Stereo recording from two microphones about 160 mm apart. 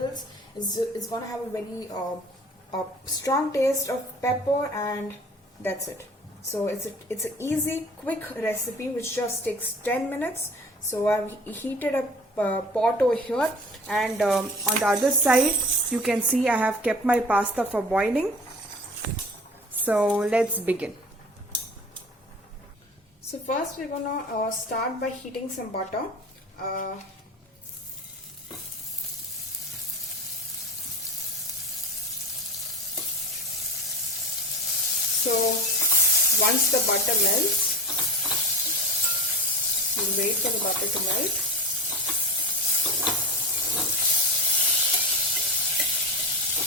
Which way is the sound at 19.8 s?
10° right (ahead or behind).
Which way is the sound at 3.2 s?
20° left (ahead or behind).